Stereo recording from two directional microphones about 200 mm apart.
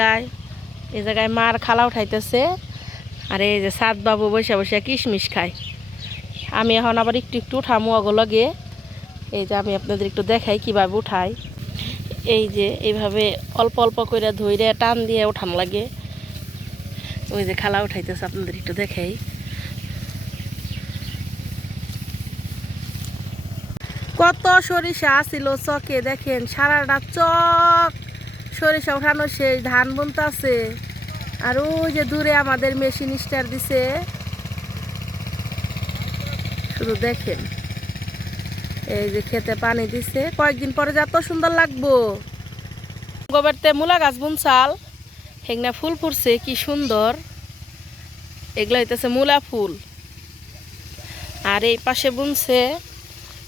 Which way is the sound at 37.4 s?
40° left (ahead or behind).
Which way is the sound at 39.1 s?
60° left (ahead or behind).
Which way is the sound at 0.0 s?
5° right (ahead or behind).